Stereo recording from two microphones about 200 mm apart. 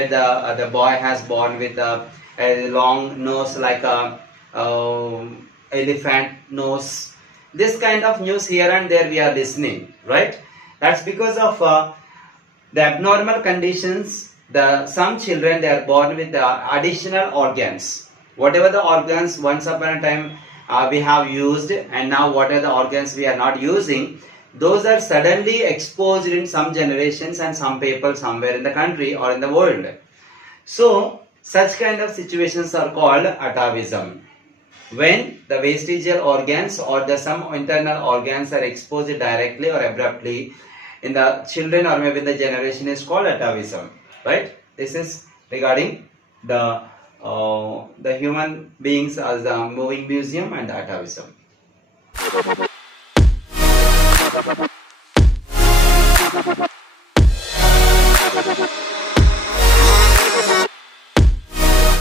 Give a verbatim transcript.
The uh, the boy has born with a, a long nose like a uh, elephant nose. This kind of news here and there we are listening, right? That's because of uh, the abnormal conditions. The some children, they are born with the additional organs. Whatever the organs once upon a time uh, we have used, and now what are the organs we are not using, those are suddenly exposed in some generations and some people somewhere in the country or in the world. So such kind of situations are called atavism. When the vestigial organs or the some internal organs are exposed directly or abruptly in the children or maybe in the generation is called atavism, right? This is regarding the uh, the human beings as a moving museum and the atavism.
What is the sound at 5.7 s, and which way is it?
Speech, 15° right (ahead or behind).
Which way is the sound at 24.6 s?
15° right (ahead or behind).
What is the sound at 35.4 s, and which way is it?
Speech, 15° right (ahead or behind).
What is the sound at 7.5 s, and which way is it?
Speech, 15° right (ahead or behind).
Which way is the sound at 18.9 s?
15° right (ahead or behind).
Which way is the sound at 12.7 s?
10° right (ahead or behind).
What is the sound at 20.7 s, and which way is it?
Speech, 15° right (ahead or behind).